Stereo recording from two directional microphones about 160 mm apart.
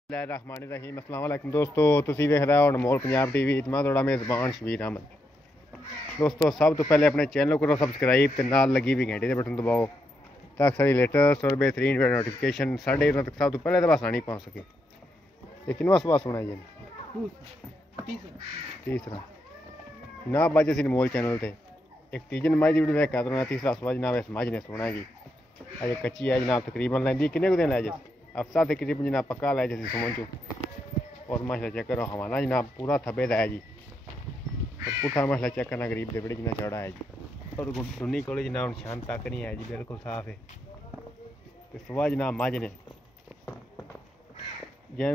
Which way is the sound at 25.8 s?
10° left (ahead or behind).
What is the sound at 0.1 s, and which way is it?
Speech, 5° left (ahead or behind).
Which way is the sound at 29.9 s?
25° left (ahead or behind).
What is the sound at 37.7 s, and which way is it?
A man's voice, 5° left (ahead or behind).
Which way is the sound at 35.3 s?
5° left (ahead or behind).